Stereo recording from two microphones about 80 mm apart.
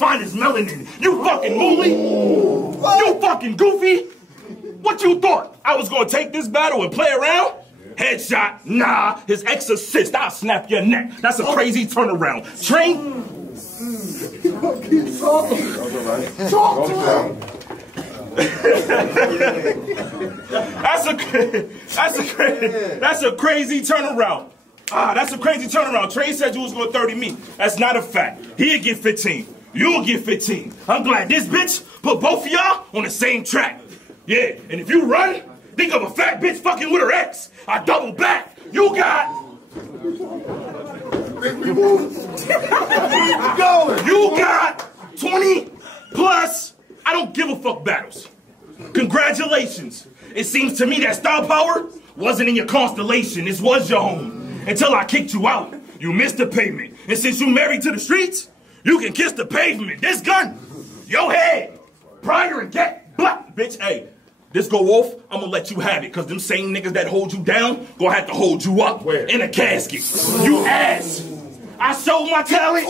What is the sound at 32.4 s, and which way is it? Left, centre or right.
Speech, centre.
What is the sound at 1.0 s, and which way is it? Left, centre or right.
Speech, centre.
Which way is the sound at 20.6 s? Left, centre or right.
Centre.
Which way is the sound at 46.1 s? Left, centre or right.
Centre.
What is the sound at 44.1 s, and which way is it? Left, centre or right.
A man's voice, centre.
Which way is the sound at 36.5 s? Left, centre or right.
Centre.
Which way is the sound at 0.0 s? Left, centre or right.
Centre.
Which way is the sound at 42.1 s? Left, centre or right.
Left.